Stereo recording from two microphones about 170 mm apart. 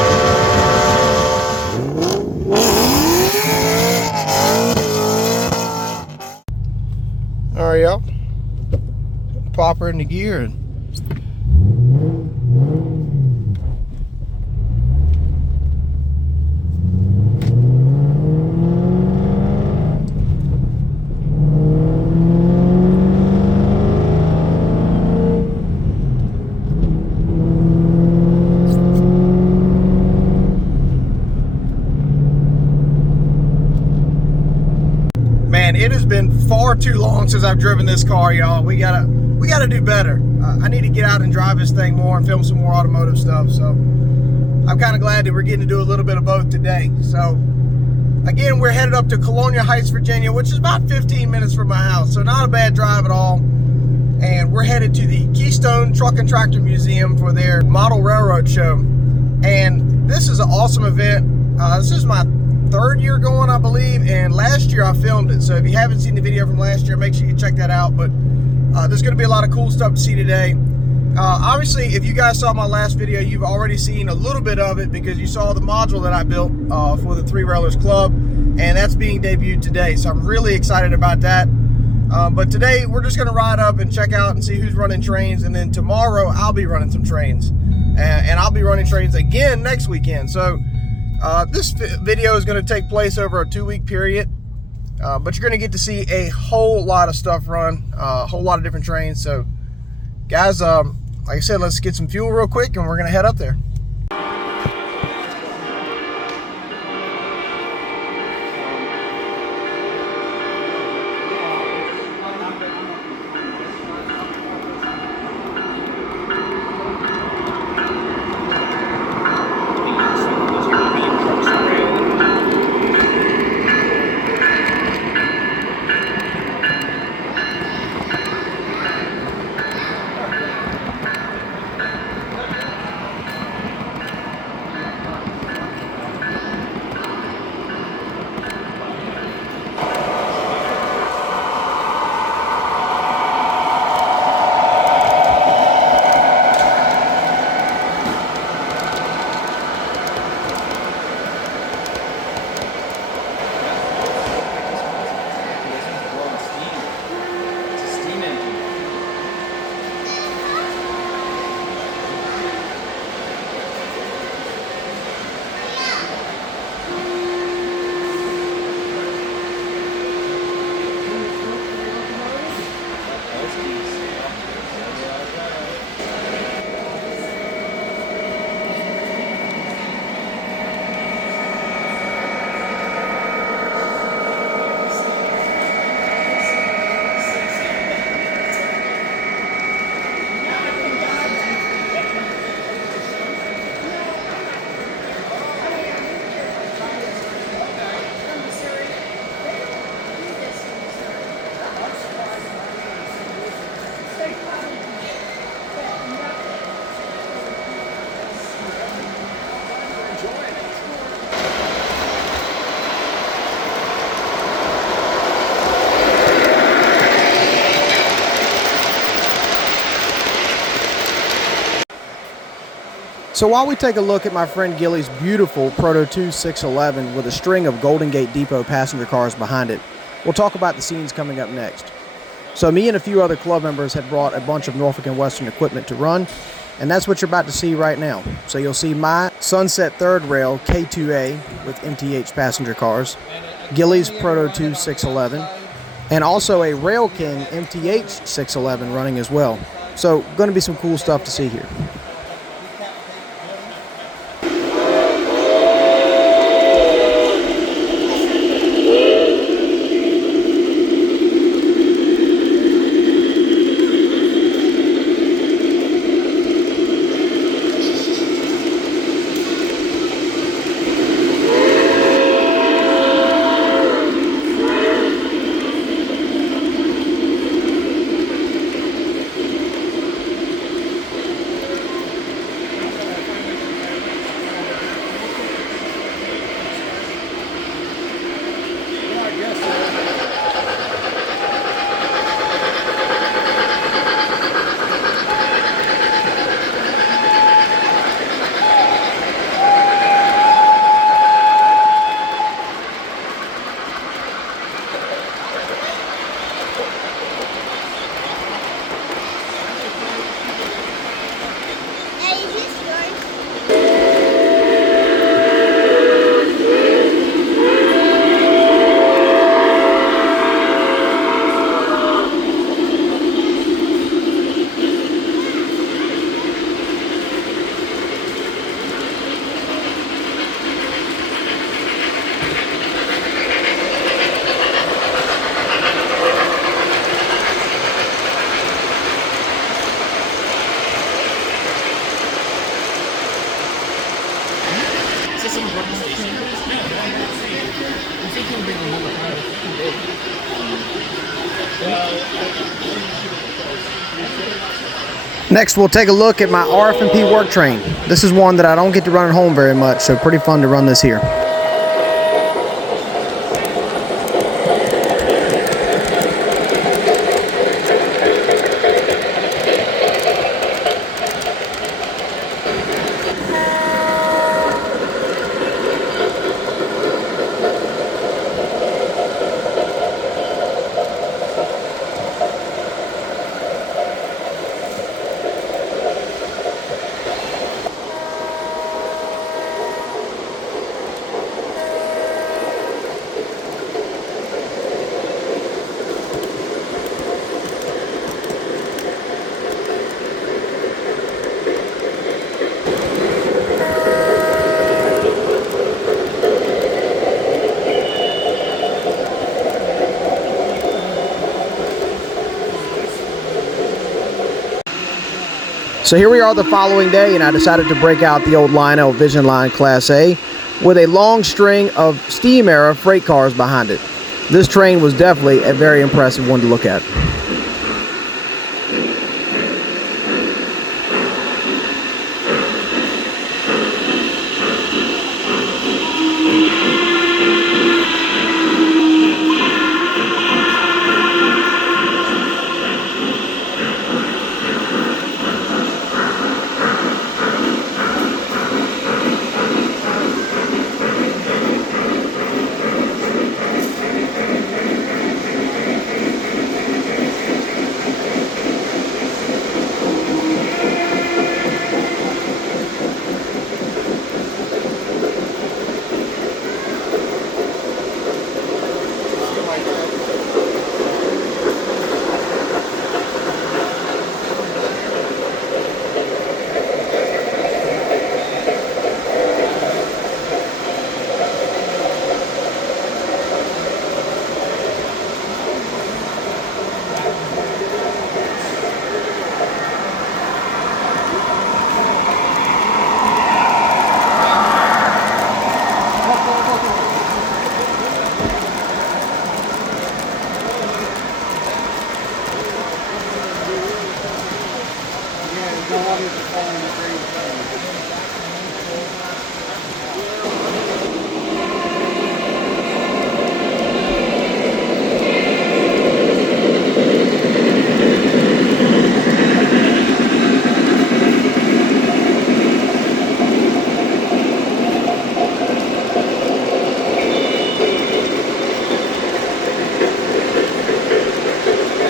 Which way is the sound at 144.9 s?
35° right (ahead or behind).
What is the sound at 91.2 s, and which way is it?
Speech, 5° left (ahead or behind).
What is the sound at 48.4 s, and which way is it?
Speech, centre (ahead or behind).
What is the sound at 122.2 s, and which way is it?
Train, 30° right (ahead or behind).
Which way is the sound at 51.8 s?
5° left (ahead or behind).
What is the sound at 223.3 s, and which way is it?
Speech, centre (ahead or behind).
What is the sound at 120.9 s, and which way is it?
Vehicle, 10° right (ahead or behind).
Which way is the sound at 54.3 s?
5° left (ahead or behind).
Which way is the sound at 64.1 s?
Centre (ahead or behind).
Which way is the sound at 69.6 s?
5° left (ahead or behind).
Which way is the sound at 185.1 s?
35° right (ahead or behind).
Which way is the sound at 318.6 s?
30° right (ahead or behind).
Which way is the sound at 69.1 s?
5° left (ahead or behind).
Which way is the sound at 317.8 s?
45° right (ahead or behind).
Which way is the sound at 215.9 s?
60° left (ahead or behind).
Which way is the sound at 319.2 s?
15° right (ahead or behind).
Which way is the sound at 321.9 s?
15° left (ahead or behind).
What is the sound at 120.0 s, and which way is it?
Vehicle, 15° left (ahead or behind).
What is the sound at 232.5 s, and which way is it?
Speech, centre (ahead or behind).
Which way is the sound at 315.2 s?
80° right.